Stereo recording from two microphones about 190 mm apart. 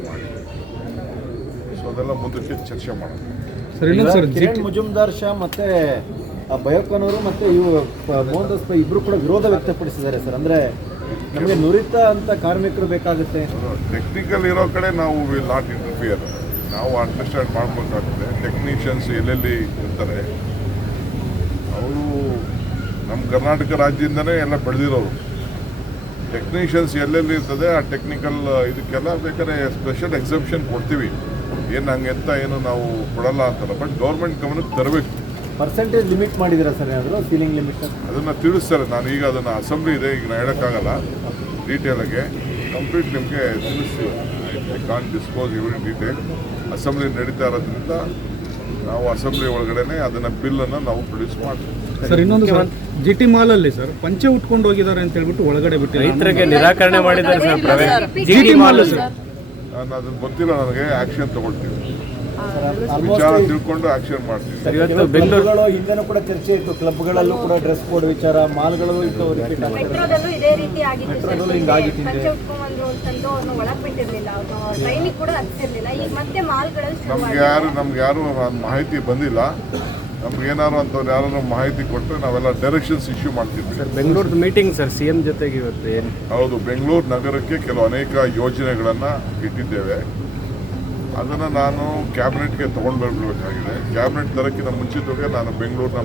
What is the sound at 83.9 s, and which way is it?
Speech, 10° left (ahead or behind).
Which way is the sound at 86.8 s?
Centre (ahead or behind).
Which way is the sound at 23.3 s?
Centre (ahead or behind).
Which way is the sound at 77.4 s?
Centre (ahead or behind).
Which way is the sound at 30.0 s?
Centre (ahead or behind).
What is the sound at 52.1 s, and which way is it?
Speech, 70° right (ahead or behind).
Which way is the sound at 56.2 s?
10° left (ahead or behind).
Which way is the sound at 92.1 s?
Centre (ahead or behind).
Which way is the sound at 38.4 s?
Centre (ahead or behind).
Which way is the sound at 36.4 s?
25° right (ahead or behind).